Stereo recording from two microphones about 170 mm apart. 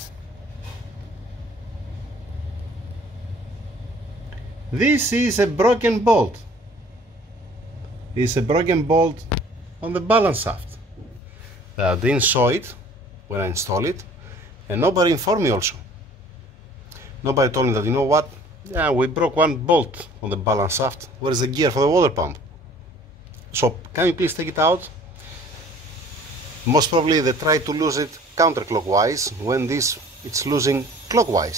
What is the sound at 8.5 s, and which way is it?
Speech, 15° right (ahead or behind).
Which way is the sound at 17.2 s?
15° right (ahead or behind).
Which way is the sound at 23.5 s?
15° right (ahead or behind).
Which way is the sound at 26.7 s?
25° right (ahead or behind).